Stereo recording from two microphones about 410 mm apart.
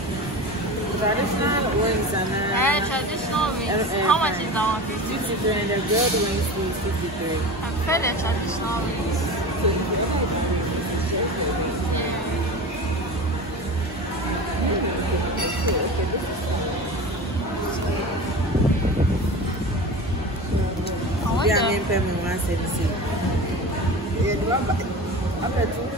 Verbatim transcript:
Traditional wings and then uh, traditional wings. And, and, How much is that one? fifty-three and the grilled wings is fifty-three. I prefer the traditional wings. I want yeah, the... I mean, one seventy. Yeah, I'm the two.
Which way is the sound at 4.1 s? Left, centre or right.
Centre.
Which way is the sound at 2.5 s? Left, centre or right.
Right.